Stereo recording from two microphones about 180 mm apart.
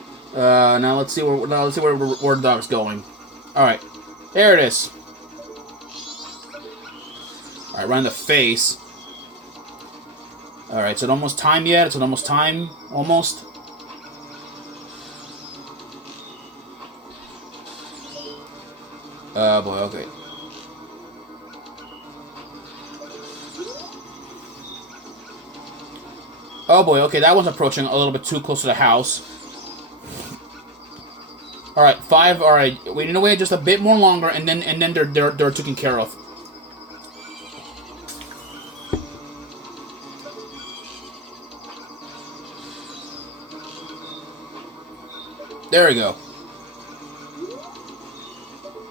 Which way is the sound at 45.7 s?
50° right (ahead or behind).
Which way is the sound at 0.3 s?
45° right (ahead or behind).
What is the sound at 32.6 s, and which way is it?
Speech, 50° right (ahead or behind).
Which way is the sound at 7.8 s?
60° right (ahead or behind).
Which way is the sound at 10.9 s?
45° right (ahead or behind).